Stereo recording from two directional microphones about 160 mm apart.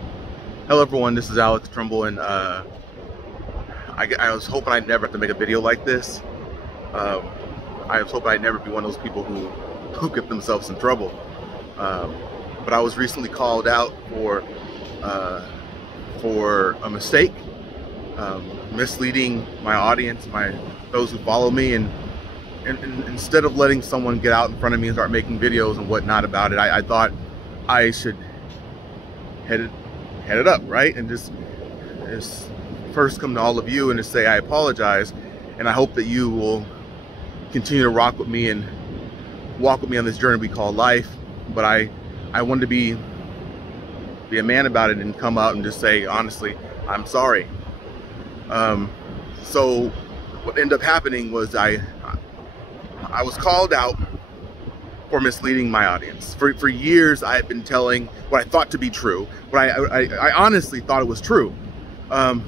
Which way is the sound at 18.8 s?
25° left (ahead or behind).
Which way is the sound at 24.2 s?
25° left (ahead or behind).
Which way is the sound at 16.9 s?
25° left (ahead or behind).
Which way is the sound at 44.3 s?
20° left (ahead or behind).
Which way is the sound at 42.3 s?
20° left (ahead or behind).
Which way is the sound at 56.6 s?
20° left (ahead or behind).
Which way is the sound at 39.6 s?
25° left (ahead or behind).